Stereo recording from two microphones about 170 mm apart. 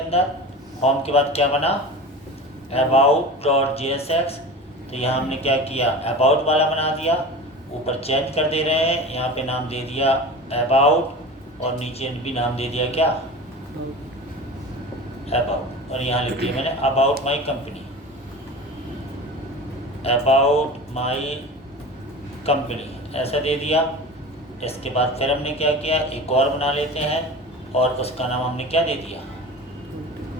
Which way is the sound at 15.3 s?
35° left (ahead or behind).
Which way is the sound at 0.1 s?
35° left (ahead or behind).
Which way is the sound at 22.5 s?
35° left (ahead or behind).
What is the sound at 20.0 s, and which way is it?
Speech, 35° left (ahead or behind).